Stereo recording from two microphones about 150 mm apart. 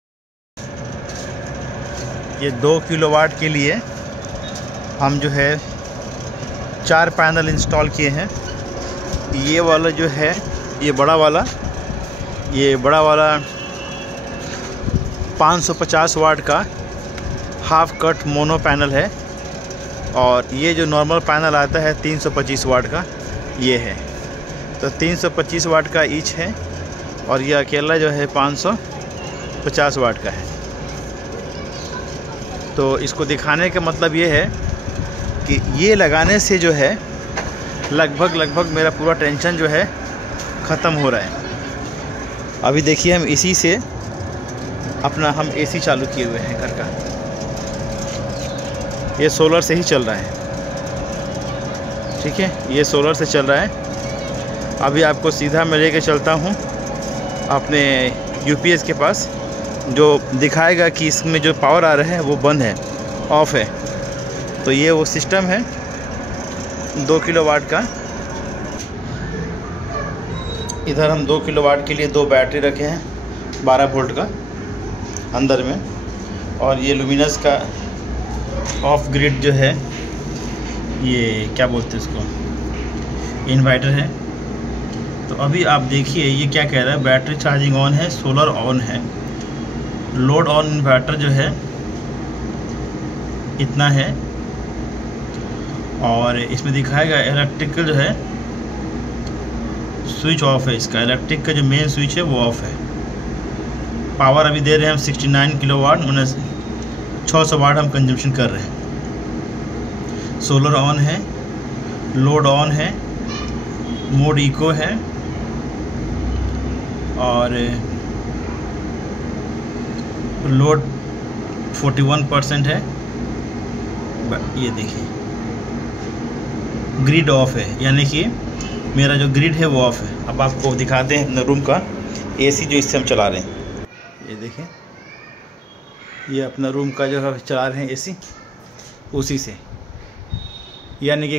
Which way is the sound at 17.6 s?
10° left (ahead or behind).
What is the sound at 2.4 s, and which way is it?
Speech, 15° left (ahead or behind).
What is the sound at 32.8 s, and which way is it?
Speech, 5° left (ahead or behind).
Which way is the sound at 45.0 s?
10° left (ahead or behind).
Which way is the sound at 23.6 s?
15° left (ahead or behind).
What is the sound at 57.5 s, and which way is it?
Speech, 10° left (ahead or behind).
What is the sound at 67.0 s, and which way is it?
Speech, 15° left (ahead or behind).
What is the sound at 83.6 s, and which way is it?
A man's voice, centre (ahead or behind).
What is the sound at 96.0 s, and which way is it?
Speech, 5° left (ahead or behind).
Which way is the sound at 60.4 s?
25° left (ahead or behind).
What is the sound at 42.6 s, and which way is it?
Speech, 25° left (ahead or behind).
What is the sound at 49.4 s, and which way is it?
Speech, 5° left (ahead or behind).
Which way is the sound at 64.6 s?
30° left (ahead or behind).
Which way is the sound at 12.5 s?
5° left (ahead or behind).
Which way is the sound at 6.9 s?
10° left (ahead or behind).